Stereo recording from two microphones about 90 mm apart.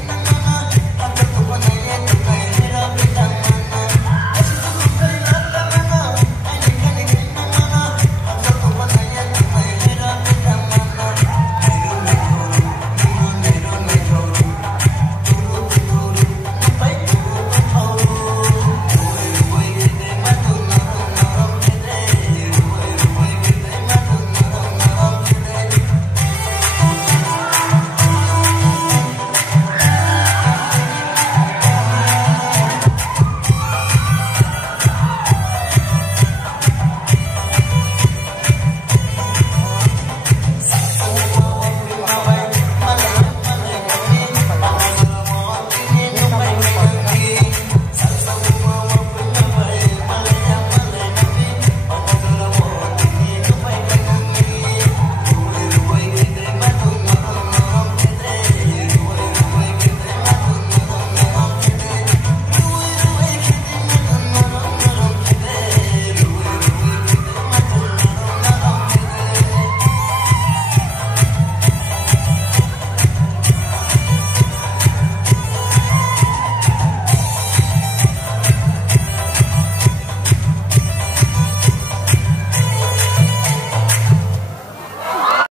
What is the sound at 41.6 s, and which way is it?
Music, 20° right (ahead or behind).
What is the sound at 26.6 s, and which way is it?
Music, 20° right (ahead or behind).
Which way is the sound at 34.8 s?
20° right (ahead or behind).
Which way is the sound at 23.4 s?
20° right (ahead or behind).